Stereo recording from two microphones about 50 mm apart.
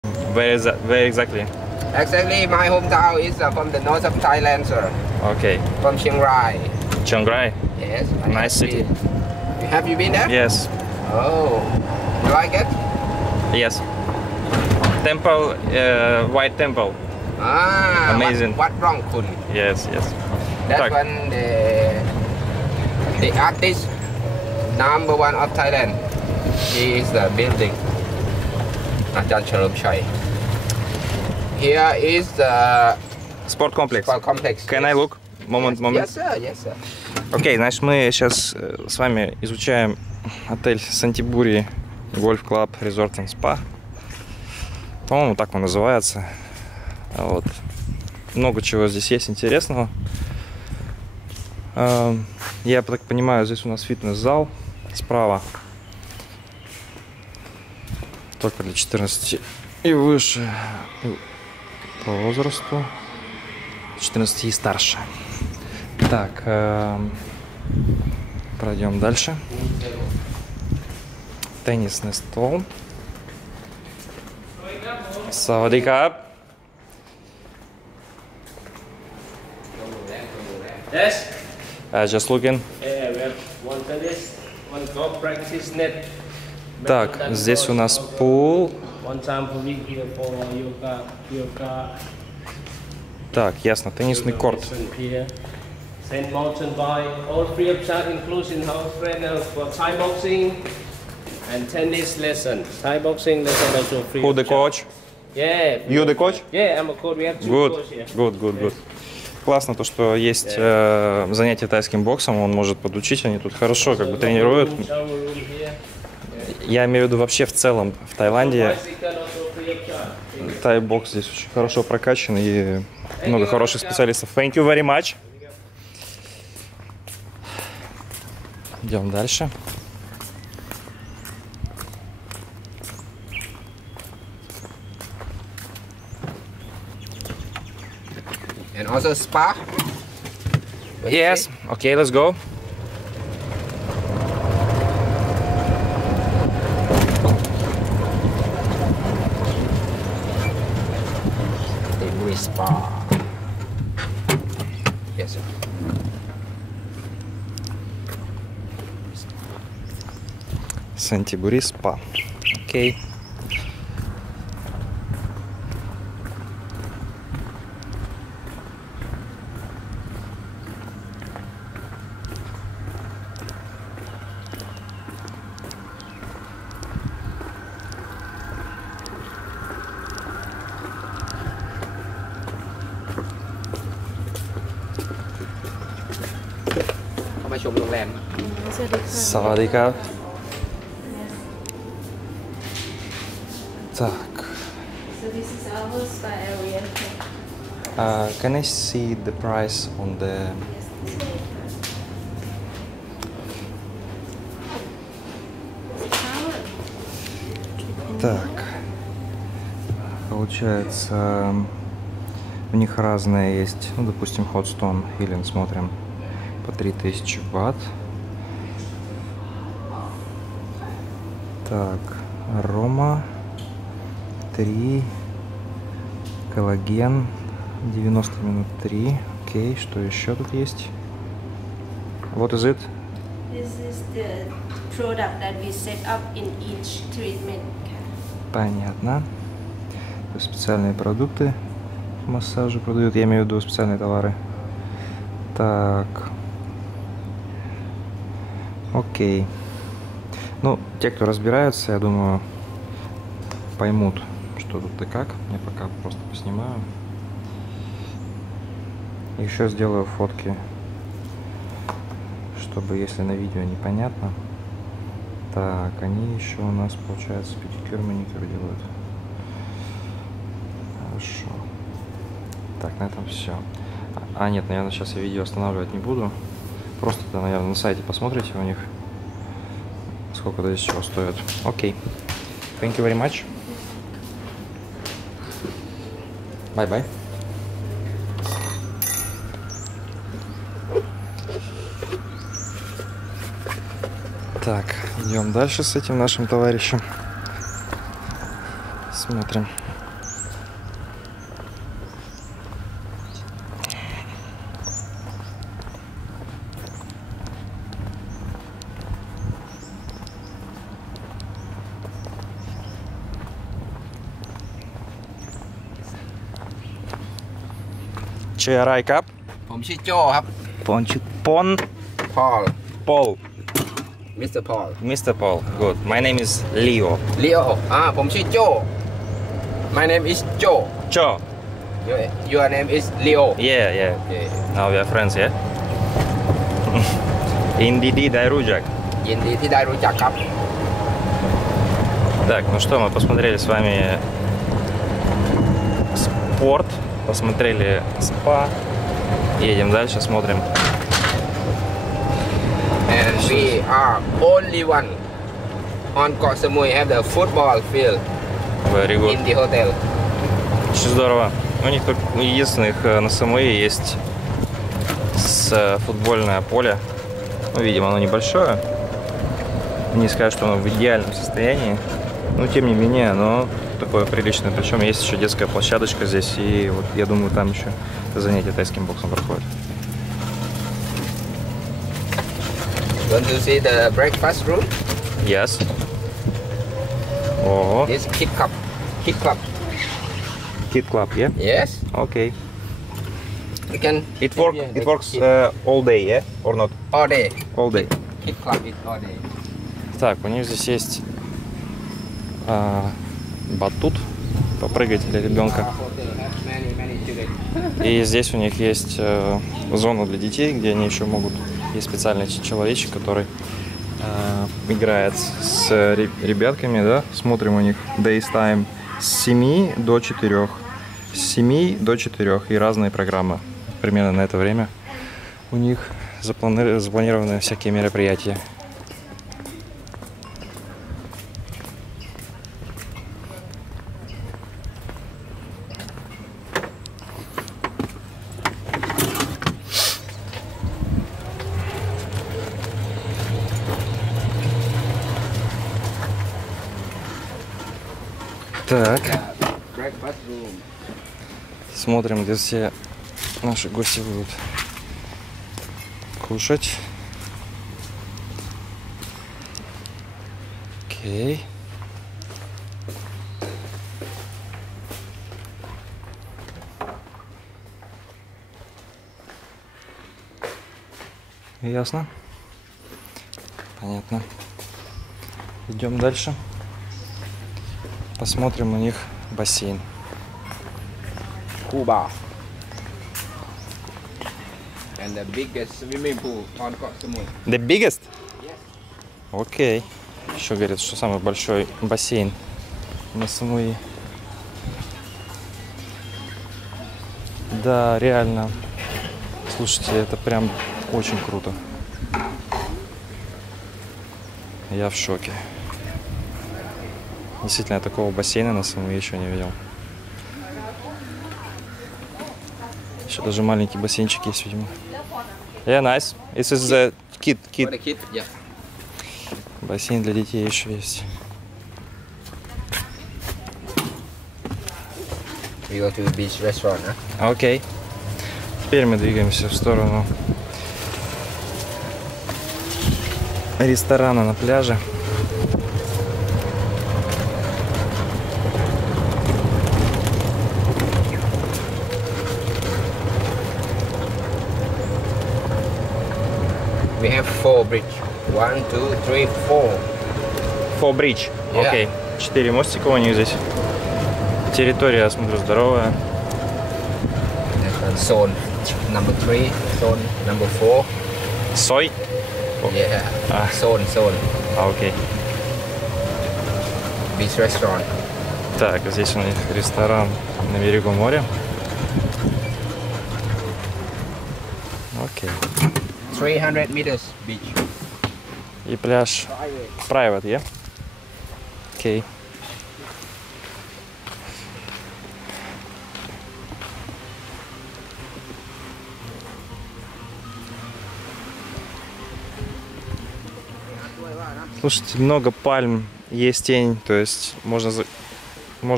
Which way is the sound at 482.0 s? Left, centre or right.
Centre.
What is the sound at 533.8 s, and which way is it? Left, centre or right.
Speech, centre.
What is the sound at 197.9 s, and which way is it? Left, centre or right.
Speech, centre.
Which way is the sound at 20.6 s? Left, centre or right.
Centre.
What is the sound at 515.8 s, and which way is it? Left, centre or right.
Speech, centre.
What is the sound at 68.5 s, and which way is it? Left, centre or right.
Speech, centre.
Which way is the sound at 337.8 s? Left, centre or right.
Centre.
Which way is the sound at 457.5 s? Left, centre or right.
Centre.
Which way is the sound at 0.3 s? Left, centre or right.
Centre.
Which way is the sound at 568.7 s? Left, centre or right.
Centre.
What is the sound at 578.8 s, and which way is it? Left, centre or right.
Speech, centre.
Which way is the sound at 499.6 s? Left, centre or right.
Centre.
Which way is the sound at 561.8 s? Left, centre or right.
Centre.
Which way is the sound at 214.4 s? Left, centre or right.
Left.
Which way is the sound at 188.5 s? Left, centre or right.
Centre.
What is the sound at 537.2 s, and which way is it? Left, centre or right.
Vehicle, centre.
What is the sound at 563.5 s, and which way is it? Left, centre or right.
Speech, centre.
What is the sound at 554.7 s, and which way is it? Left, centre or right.
Speech, centre.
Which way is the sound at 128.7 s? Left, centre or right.
Centre.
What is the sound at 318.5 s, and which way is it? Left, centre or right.
Speech, centre.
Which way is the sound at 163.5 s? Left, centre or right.
Centre.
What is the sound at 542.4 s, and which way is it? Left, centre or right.
Vehicle, centre.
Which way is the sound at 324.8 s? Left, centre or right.
Centre.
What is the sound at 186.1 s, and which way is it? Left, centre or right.
Music, centre.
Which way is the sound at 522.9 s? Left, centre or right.
Right.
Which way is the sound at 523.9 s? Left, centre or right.
Centre.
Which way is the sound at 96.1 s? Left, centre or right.
Centre.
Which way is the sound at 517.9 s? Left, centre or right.
Left.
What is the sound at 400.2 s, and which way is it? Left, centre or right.
Speech, centre.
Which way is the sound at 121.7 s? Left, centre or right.
Centre.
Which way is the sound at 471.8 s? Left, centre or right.
Centre.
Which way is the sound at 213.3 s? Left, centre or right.
Left.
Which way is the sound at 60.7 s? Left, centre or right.
Centre.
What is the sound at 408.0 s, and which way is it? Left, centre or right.
Speech, centre.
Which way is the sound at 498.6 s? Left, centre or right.
Left.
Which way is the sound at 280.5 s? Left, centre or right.
Left.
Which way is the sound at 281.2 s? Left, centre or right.
Left.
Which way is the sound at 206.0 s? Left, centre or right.
Centre.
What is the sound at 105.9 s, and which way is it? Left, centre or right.
Speech, centre.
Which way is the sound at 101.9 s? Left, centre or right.
Centre.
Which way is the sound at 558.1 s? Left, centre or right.
Centre.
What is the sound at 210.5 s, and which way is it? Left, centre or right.
Speech, left.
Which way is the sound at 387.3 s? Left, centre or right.
Centre.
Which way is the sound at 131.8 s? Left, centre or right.
Right.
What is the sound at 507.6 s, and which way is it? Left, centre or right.
Speech, centre.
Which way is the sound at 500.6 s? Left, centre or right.
Left.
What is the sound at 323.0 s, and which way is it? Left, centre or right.
Speech, centre.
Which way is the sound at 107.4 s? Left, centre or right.
Centre.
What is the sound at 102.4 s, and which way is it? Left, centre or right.
Speech, centre.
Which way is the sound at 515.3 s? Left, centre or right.
Centre.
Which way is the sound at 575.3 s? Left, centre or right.
Centre.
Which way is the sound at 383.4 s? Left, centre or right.
Centre.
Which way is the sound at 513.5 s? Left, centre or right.
Centre.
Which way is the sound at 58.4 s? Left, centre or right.
Centre.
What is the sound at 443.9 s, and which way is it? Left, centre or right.
Vehicle, centre.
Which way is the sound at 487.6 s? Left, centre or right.
Centre.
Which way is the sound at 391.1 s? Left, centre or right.
Left.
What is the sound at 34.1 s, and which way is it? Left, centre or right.
Speech, centre.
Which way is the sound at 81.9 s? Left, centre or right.
Centre.